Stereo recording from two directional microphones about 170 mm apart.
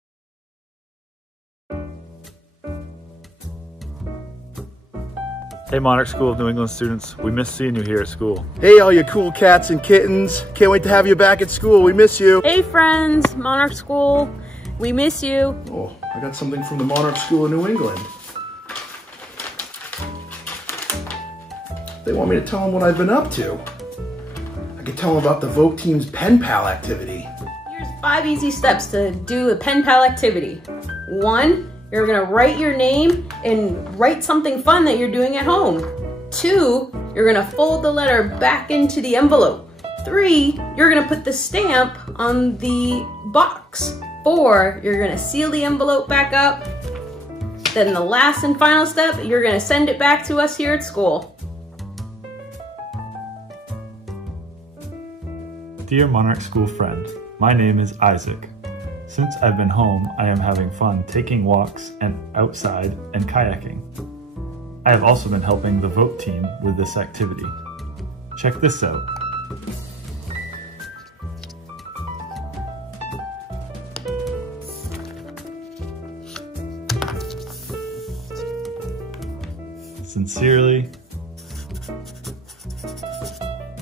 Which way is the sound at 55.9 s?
45° right (ahead or behind).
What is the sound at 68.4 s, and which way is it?
Speech, 45° right (ahead or behind).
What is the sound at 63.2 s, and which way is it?
Speech, 45° right (ahead or behind).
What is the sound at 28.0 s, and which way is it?
Speech, 5° left (ahead or behind).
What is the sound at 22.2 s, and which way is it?
Speech, 10° left (ahead or behind).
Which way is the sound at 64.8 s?
45° right (ahead or behind).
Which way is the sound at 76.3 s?
Centre (ahead or behind).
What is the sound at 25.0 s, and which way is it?
Speech, 10° left (ahead or behind).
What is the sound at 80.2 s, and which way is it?
Speech, 45° right (ahead or behind).